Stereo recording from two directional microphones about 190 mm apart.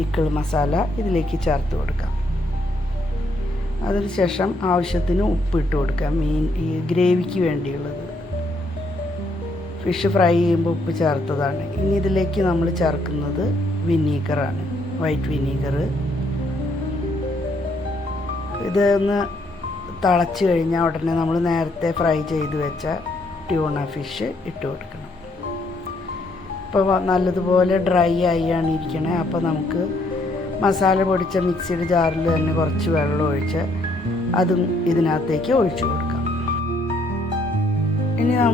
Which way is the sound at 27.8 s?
Centre (ahead or behind).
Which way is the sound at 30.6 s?
Centre (ahead or behind).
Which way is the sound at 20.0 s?
Centre (ahead or behind).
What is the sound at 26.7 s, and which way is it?
A man's voice, 20° left (ahead or behind).